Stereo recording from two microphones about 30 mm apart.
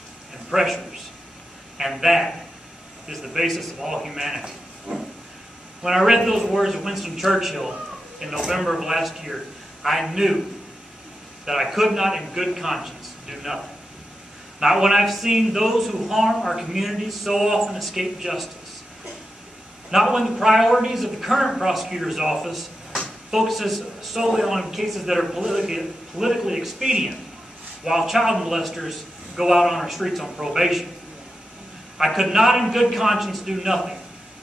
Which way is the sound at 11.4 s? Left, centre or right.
Centre.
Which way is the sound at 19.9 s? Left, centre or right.
Centre.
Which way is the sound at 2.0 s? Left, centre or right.
Centre.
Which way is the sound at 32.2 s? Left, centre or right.
Centre.